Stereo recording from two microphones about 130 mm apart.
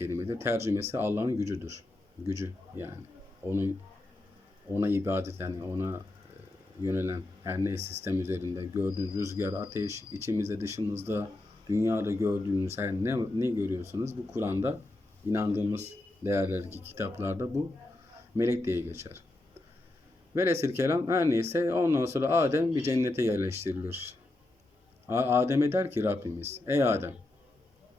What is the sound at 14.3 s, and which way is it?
Speech, 20° right (ahead or behind).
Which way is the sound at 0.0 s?
20° right (ahead or behind).